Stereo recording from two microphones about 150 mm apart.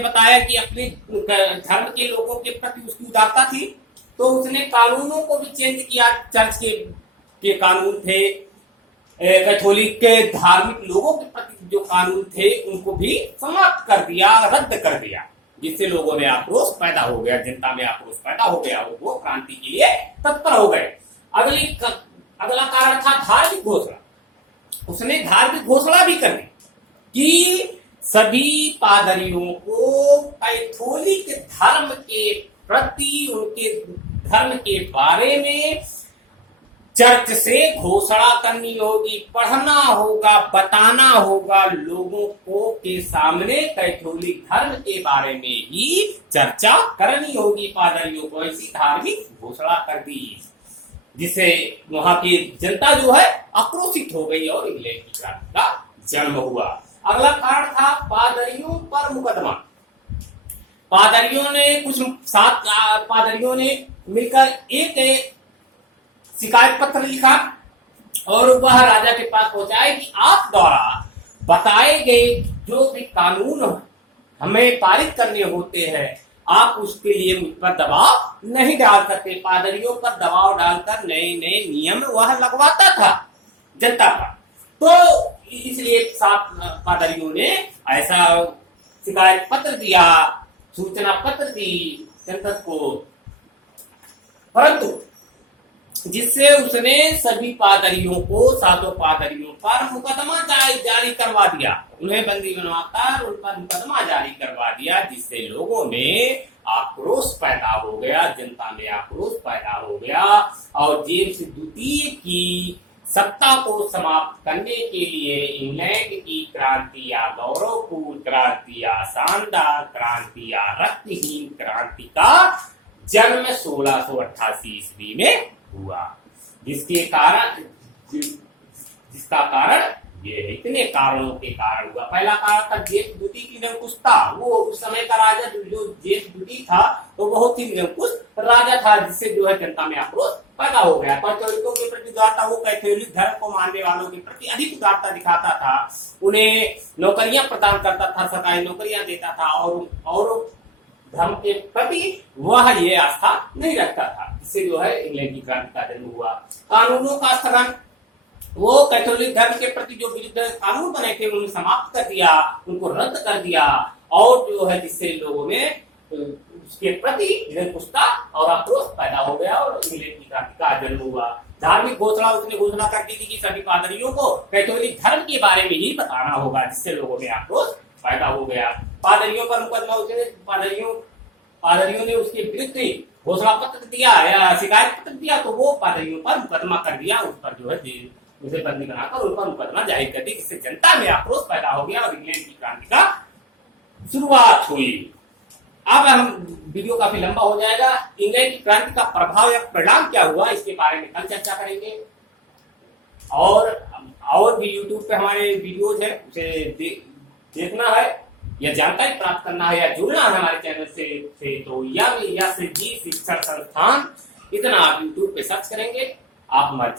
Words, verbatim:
बताया कि अपने धर्म के लोगों के प्रति उसकी उदारता थी, तो उसने कानूनों को भी चेंज किया। चर्च के के कानून थे, कैथोलिक के धार्मिक लोगों के प्रति जो कानून थे उनको भी समाप्त कर दिया, रद्द कर दिया, जिससे लोगों में आक्रोश पैदा हो गया, जनता में आक्रोश पैदा हो गया, वो क्रांति के लिए तत्पर हो गए। अगली अगला कारण था धार्मिक घोषणा। उसने धार्मिक घोषणा भी कर दी कि सभी पादरियों को कैथोलिक धर्म के प्रति, उनके धर्म के बारे में चर्च से घोषणा करनी होगी, पढ़ना होगा, बताना होगा लोगों को के सामने कैथोलिक धर्म के बारे में ही चर्चा करनी होगी। पादरियों को ऐसी धार्मिक घोषणा कर दी, जिससे वहां की जनता जो है आक्रोशित हो गई और इंग्लैंड की क्रांति का जन्म हुआ। अगला कारण था पादरियों पर मुकदमा। पादरियों ने कुछ सात पादरियों ने मिलकर एक शिकायत पत्र लिखा और वह राजा के पास पहुंचाए कि आप द्वारा बताए गए जो भी कानून हमें पारित करने होते हैं, आप उसके लिए मुझ पर दबाव नहीं डाल सकते। पादरियों पर दबाव डालकर नए नए नियम वह लगवाता था जनता पर, तो इसलिए सात पादरियों ने ऐसा शिकायत पत्र दिया, सूचना पत्र दी जनता को, परंतु जिससे उसने सभी पादरियों को, सातों पादरियों पर मुकदमा जारी करवा दिया, उन्हें बंदी बनवाकर उन पर मुकदमा जारी करवा दिया, जिससे लोगों में आक्रोश पैदा हो गया, जनता में आक्रोश पैदा हो गया और जेम्स द्वितीय की सत्ता को समाप्त करने के लिए इंग्लैंड की क्रांति या गौरवपूर्ण क्रांति या शानदार क्रांति या रक्तहीन क्रांति का जन्म सोलह सौ अट्ठासी ईस्वी में हुआ, जिसके कारण जिसका कारण ये इतने कारणों के कारण हुआ। पहला कारण था जेम्स द्वितीय की निरंकुशता। वो उस समय का राजा जो जेम्स द्वितीय था तो बहुत ही निरंकुश राजा था, जिससे जो है जनता में आक्रोश पैदा हो गया। कैथोलिकों के प्रति उदारता, वो कैथोलिक धर्म को मानने वालों के प्रति अधिक उदारता दिखाता था, उन्हें नौकरियां प्रदान करता था, सरकारी नौकरियां देता था और और धर्म के प्रति वह ये आस्था नहीं रखता था, जिससे जो है इंग्लैंड की क्रांति का जन्म हुआ। कानूनों का स्थगन, वो कैथोलिक धर्म के प्रति जो विरुद्ध कानून बने थे उन्हें समाप्त कर दिया, उनको रद्द कर दिया और जो है जिससे लोगों में उसके प्रति निरंकुशता और आक्रोश पैदा हो गया और इंग्लैंड की क्रांति का जन्म हुआ। धार्मिक घोषणा, उसने घोषणा कर दी थी कि सभी पादरियों को कैथोलिक धर्म के बारे में ही बताना होगा, जिससे लोगों में आक्रोश पैदा हो गया। पादरियों पर मुकदमा, उसने पादरियों पादरियों ने उसके विरुद्ध घोषणा पत्र दिया या शिकायत पत्र दिया, तो वो पादरियों पर मुकदमा कर दिया, उस पर जो है उसे बंदी बनाकर उन पर मुकदमा जारी कर दी, जिससे जनता में आक्रोश पैदा हो गया और इंग्लैंड की क्रांति का शुरुआत हुई। अब हम वीडियो काफी लंबा हो जाएगा। इंग्लैंड की क्रांति का प्रभाव या परिणाम क्या हुआ, इसके बारे में कल चर्चा करेंगे। और और भी यूट्यूब पे हमारे वीडियोज है, उसे दे, देखना है या जानकारी प्राप्त करना है या जुड़ना है हमारे चैनल से, से तो या, या से जी शिक्षण संस्थान इतना आप यूट्यूब पे सर्च करेंगे, आप हमारे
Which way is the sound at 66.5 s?
40° right (ahead or behind).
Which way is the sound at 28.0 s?
40° right (ahead or behind).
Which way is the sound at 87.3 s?
55° right (ahead or behind).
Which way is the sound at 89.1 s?
25° right (ahead or behind).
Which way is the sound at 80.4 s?
40° right (ahead or behind).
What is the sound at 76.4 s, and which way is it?
Speech, 45° right (ahead or behind).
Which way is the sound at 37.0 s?
55° right (ahead or behind).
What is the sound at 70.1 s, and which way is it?
A woman's voice, 40° right (ahead or behind).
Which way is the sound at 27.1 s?
40° right (ahead or behind).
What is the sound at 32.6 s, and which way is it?
Speech, 30° right (ahead or behind).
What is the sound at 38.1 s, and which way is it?
A man's voice, 40° right (ahead or behind).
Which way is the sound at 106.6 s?
35° right (ahead or behind).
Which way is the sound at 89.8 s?
40° right (ahead or behind).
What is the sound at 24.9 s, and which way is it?
Speech, 60° right (ahead or behind).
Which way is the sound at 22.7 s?
30° right (ahead or behind).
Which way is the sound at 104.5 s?
50° right (ahead or behind).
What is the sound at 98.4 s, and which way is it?
A man's voice, 60° right (ahead or behind).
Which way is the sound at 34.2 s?
45° right (ahead or behind).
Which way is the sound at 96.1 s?
50° right (ahead or behind).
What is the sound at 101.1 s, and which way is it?
A man's voice, 50° right (ahead or behind).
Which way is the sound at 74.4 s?
30° right (ahead or behind).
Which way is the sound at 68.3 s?
55° right (ahead or behind).